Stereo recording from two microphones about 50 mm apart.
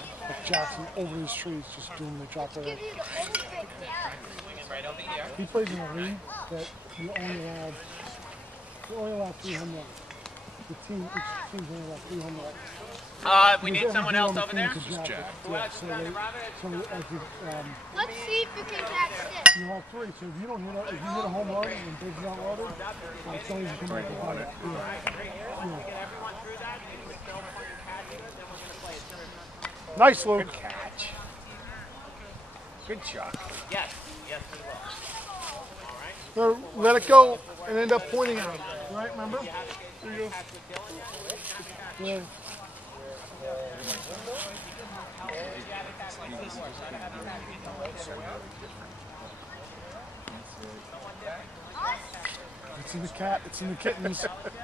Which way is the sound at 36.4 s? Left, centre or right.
Right.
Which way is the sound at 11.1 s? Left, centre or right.
Left.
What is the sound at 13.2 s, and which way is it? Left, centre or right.
A man's voice, centre.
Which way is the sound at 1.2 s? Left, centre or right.
Right.